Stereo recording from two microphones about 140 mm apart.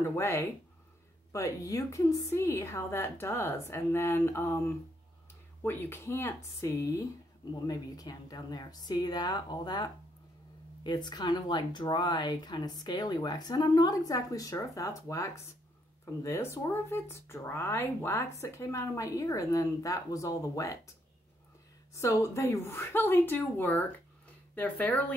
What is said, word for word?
away, but you can see how that does. And then um, what you can't see, well, maybe you can down there, see that, all that? It's kind of like dry, kind of scaly wax. And I'm not exactly sure if that's wax from this or if it's dry wax that came out of my ear and then that was all the wet. So they really do work. They're fairly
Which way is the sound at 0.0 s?
20° left (ahead or behind).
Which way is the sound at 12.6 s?
30° left (ahead or behind).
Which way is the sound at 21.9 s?
20° left (ahead or behind).